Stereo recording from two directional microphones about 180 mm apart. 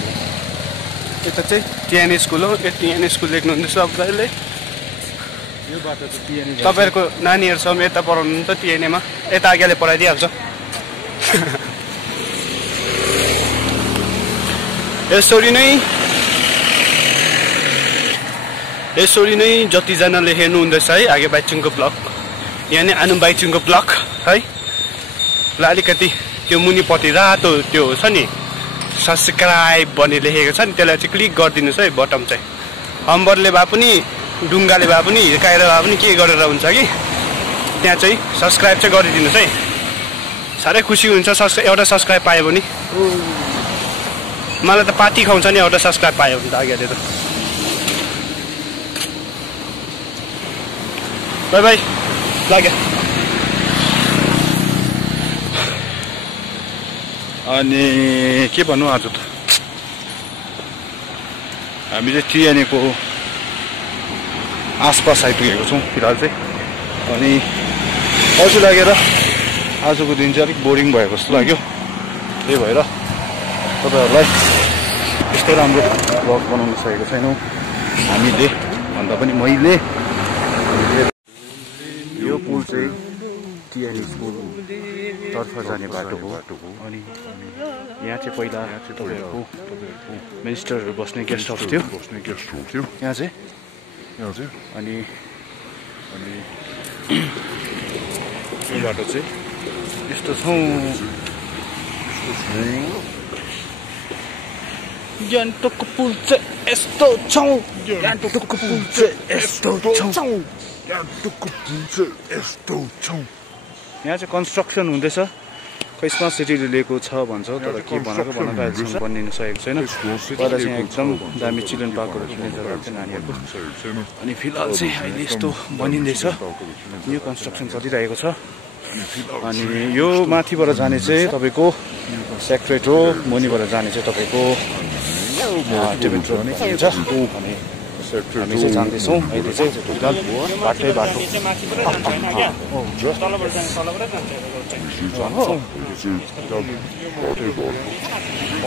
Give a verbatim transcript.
यता चाहिँ TN school हो। यो टिएन स्कुल देख्नुहुँदैछ सबैले। यो बाटो चाहिँ टिएन। तपाईहरुको नानीहरु सब यता पढाउनुहुन्छ टिएनमा, यता आगेले पढाइदिहाल्छ। यसरी नै यसरी नै जतिजनाले हेर्नुहुँदैछ है आगे बाइचुङको ब्लक, यानी आनु बाइचुङको ब्लक है, ल अलिकति त्यो मुनिपट्टि रातो त्यो छ नि सब्स्क्राइब भन्ने लेखेको छ नि, त्यसलाई चाहिँ क्लिक गरिदिनुस् है। बटम चाहिँ हम्बरले भए पनि ढुङ्गाले भए पनि हिर्काएर भए पनि के गरेर हुन्छ कि त्यहाँ चाहिँ सब्स्क्राइब चाहिँ गरिदिनुस् है। साह्रै खुसी हुन्छ सब्स्क्राइब एउटा सब्स्क्राइब पायो भने। मलाई त पार्टी खुवाउँछ नि एउटा सब्स्क्राइब पायो भने त आगे त। बाई बाई लाग्यो। अनि के भन्नु आज त हामी चाहिँ टिएनएको आसपास आइपुगेको छौँ फिलहाल चाहिँ। अनि अझै लागेर आजको दिन चाहिँ अलिक बोरिङ भएको जस्तो लाग्यो, त्यही भएर तपाईँहरूलाई त्यस्तो राम्रो भ्लग बनाउन सकेको छैनौँ हामीले, भन्दा पनि मैले। यो पुल चाहिँ टिएन स्कुल तर्फ जाने बाटो हो। अनि यहाँ चाहिँ पहिला तपाईँहरूको मिनिस्टरहरू बस्ने गेस्ट हाउस थियो, बस्ने गेस्ट हाउस थियो यहाँ चाहिँ यहाँ चाहिँ अनि अनि यो बाटो चाहिँ यस्तो छौँ गान्तोकको पुल चाहिँ यस्तो छौँ गान्तोकको पुल चाहिँ यस्तो छौँ गान्तोकको पुल चाहिँ यस्तो छौँ। यहाँ चाहिँ कन्स्ट्रक्सन हुँदैछ, खै स्मार्ट सिटीले लिएको छ भन्छ, तर के बनाएको बनाएको अहिलेसम्म बनिन सकेको छैन। पहिला चाहिँ एकदम दामी चिल्ड्रेन पार्कहरू खेल्ने जग्गा थियो नानीहरूको, अनि फिलहाल चाहिँ अहिले यस्तो बनिँदैछ, यो कन्स्ट्रक्सन चलिरहेको छ। अनि यो माथिबाट जाने चाहिँ तपाईँको सेक्रेट हो, मुनिबाट जाने चाहिँ तपाईँको टिबेट रोड भनिन्छ। अनि हामी चाहिँ जाँदैछौँ अहिले चाहिँ फिलहाल बाटै बाटो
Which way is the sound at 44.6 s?
Centre (ahead or behind).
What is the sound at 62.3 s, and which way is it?
Speech, 5° right (ahead or behind).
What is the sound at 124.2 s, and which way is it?
Speech, 5° left (ahead or behind).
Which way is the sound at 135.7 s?
20° right (ahead or behind).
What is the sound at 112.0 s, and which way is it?
Speech, 10° right (ahead or behind).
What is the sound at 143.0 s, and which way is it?
Speech, 25° right (ahead or behind).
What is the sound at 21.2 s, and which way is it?
Speech, 10° right (ahead or behind).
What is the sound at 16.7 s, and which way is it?
Vehicle, 45° right (ahead or behind).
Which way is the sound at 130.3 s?
15° right (ahead or behind).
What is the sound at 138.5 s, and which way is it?
Speech, 25° right (ahead or behind).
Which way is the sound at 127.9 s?
10° right (ahead or behind).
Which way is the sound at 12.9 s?
55° right (ahead or behind).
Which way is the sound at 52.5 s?
45° right (ahead or behind).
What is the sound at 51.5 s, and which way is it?
Speech, centre (ahead or behind).